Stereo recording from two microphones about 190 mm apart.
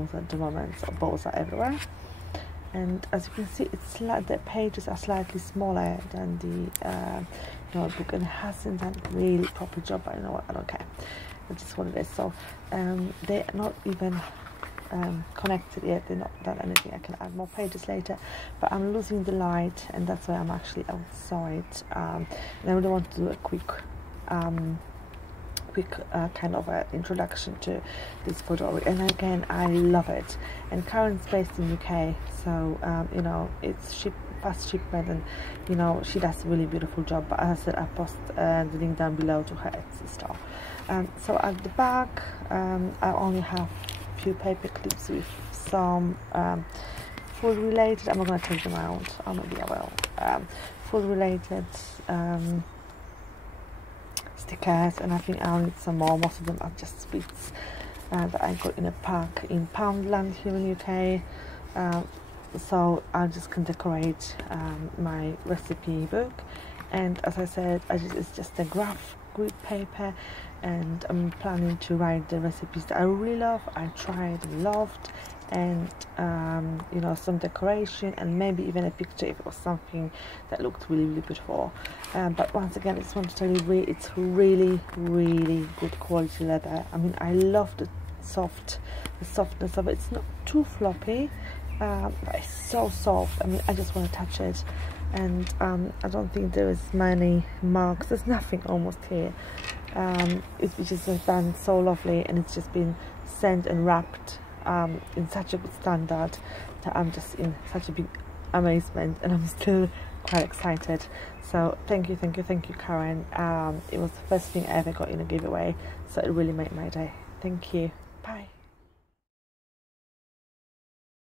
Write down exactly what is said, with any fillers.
and moments of balls are everywhere. And as you can see, it's like the pages are slightly smaller than the uh, notebook, and it hasn't done a really proper job, but you know what, I don't care. It's just what it is. So um, they're not even um, connected yet, they're not done anything. I can add more pages later, but I'm losing the light, and that's why I'm actually outside. Um, and I really want to do a quick um, quick uh, kind of an introduction to this photo, and again, I love it. And Karen's based in U K, so um, you know, it's ship fast shipment, and you know, she does a really beautiful job. But as I said, I post uh, the link down below to her Etsy store. Um, so at the back, um, I only have a few paper clips with some um, food related. I'm not going to take them out, or maybe I will. Um, food related um, stickers, and I think I'll need some more. Most of them are just sweets uh, that I got in a pack in Poundland here in U K. Um, so I just can decorate um, my recipe book. And as I said, I just, it's just a graph grid paper, and I'm planning to write the recipes that I really love, I tried and loved, and um, you know, some decoration, and maybe even a picture if it was something that looked really really beautiful. Um, but once again, I just want to tell you, it's really really good quality leather. I mean, I love the soft the softness of it. It's not too floppy, um, but it's so soft. I mean, I just want to touch it. And um, I don't think there is many marks. There's nothing almost here. Um, it's just done so lovely, and it's just been sent and wrapped um, in such a good standard that I'm just in such a big amazement, and I'm still quite excited. So thank you, thank you, thank you, Karen. Um, it was the first thing I ever got in a giveaway, so it really made my day. Thank you. Bye.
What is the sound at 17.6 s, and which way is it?
Speech, 5° left (ahead or behind).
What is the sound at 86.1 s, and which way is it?
Speech, 5° left (ahead or behind).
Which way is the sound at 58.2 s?
Centre (ahead or behind).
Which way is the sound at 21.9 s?
5° left (ahead or behind).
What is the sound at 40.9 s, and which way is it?
A woman's voice, 5° left (ahead or behind).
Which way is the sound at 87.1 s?
10° left (ahead or behind).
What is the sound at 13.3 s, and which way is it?
Speech, 5° left (ahead or behind).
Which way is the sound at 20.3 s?
Centre (ahead or behind).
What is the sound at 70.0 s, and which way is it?
Speech, 5° left (ahead or behind).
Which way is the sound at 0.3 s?
Centre (ahead or behind).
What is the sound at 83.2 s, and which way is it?
Speech, 20° right (ahead or behind).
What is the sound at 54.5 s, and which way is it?
A woman's voice, 5° left (ahead or behind).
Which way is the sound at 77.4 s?
5° left (ahead or behind).